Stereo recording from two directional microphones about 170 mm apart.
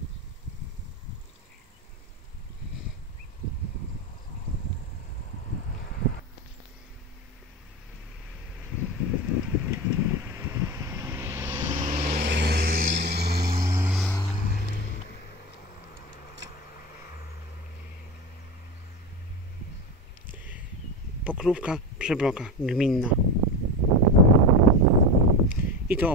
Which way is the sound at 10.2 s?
15° right (ahead or behind).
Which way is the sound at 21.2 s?
5° right (ahead or behind).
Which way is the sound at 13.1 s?
70° right (ahead or behind).